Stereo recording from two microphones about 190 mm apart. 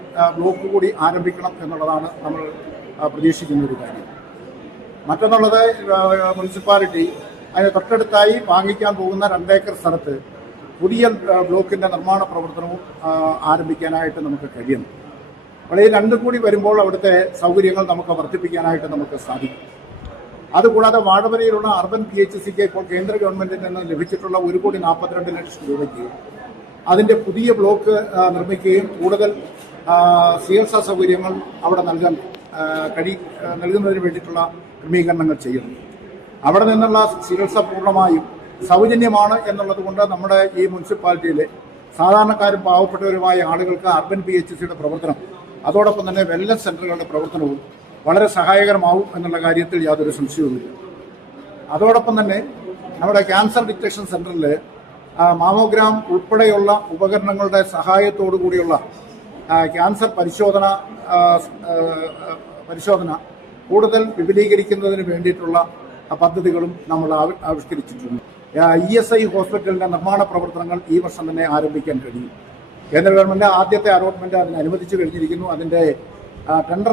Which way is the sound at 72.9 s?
15° right (ahead or behind).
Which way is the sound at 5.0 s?
15° right (ahead or behind).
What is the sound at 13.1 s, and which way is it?
A man's voice, 15° right (ahead or behind).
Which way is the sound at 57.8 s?
15° right (ahead or behind).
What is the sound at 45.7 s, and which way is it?
A man's voice, 15° right (ahead or behind).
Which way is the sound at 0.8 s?
15° right (ahead or behind).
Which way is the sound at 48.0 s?
15° right (ahead or behind).